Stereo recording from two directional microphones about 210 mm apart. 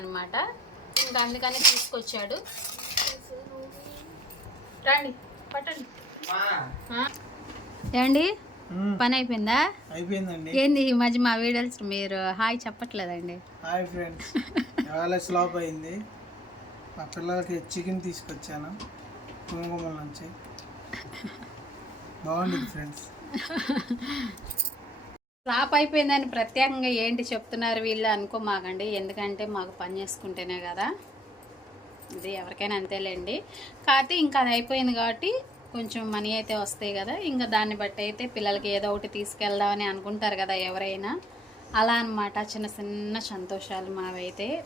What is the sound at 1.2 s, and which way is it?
Speech, 20° left (ahead or behind).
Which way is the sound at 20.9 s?
Centre (ahead or behind).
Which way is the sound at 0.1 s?
15° left (ahead or behind).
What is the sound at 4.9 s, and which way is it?
A woman's voice, 15° left (ahead or behind).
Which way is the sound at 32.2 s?
5° left (ahead or behind).